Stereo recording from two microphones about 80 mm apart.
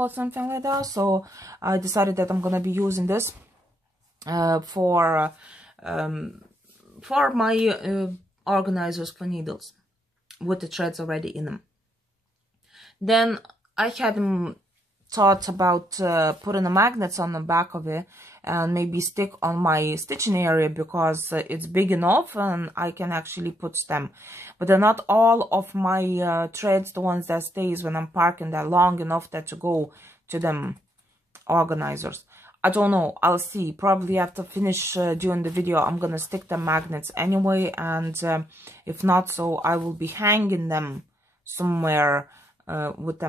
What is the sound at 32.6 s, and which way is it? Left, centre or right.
A woman's voice, centre.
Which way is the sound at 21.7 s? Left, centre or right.
Right.